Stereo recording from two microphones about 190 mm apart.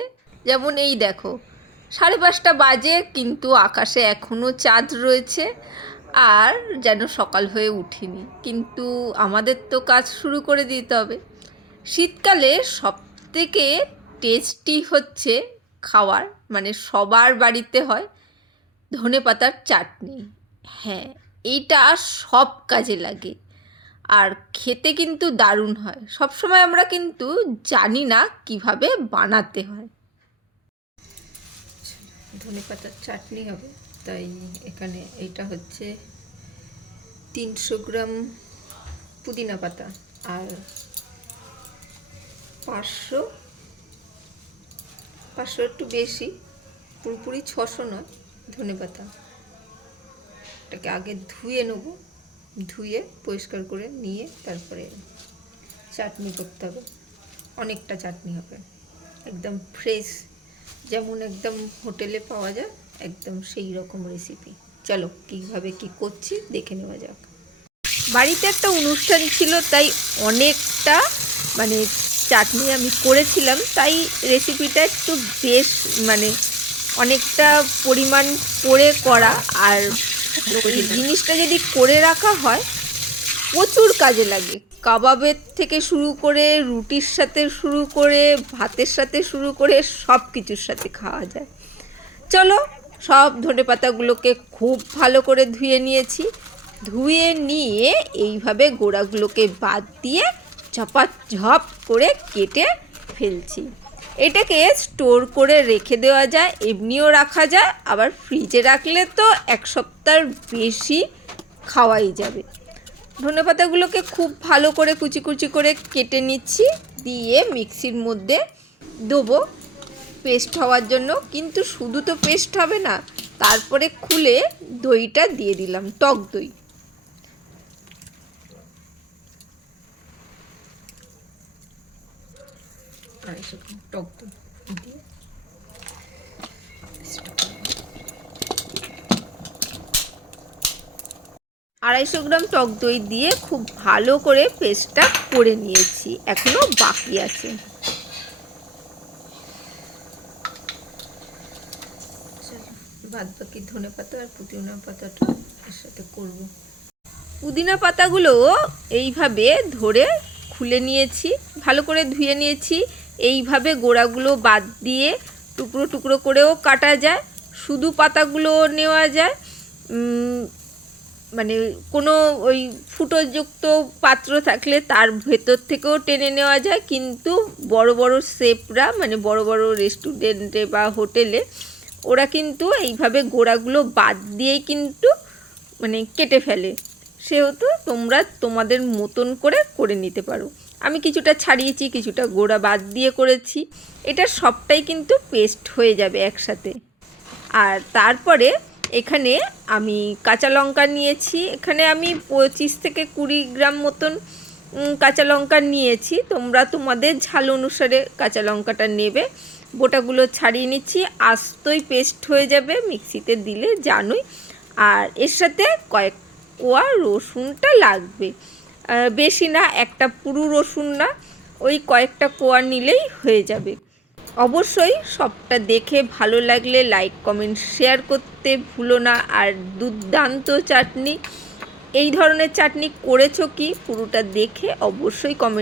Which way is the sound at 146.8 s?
10° right (ahead or behind).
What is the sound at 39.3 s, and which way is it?
Speech, 55° right (ahead or behind).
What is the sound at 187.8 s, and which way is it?
Speech, 5° right (ahead or behind).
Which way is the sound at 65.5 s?
45° right (ahead or behind).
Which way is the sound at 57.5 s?
55° right (ahead or behind).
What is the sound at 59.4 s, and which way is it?
Speech, 50° right (ahead or behind).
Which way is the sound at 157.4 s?
5° right (ahead or behind).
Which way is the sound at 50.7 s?
55° right (ahead or behind).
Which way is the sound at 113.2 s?
15° right (ahead or behind).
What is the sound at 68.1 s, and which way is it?
Speech, 5° right (ahead or behind).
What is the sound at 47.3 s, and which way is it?
Speech, 55° right (ahead or behind).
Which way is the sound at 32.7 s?
60° right (ahead or behind).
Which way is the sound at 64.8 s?
45° right (ahead or behind).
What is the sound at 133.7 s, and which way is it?
Speech, 40° right (ahead or behind).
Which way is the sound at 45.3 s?
55° right (ahead or behind).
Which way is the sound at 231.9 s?
10° right (ahead or behind).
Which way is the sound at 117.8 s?
15° right (ahead or behind).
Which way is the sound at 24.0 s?
25° right (ahead or behind).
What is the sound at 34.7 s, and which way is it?
Speech, 60° right (ahead or behind).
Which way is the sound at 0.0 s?
20° right (ahead or behind).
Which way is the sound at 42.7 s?
55° right (ahead or behind).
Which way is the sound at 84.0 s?
15° right (ahead or behind).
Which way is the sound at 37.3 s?
45° right (ahead or behind).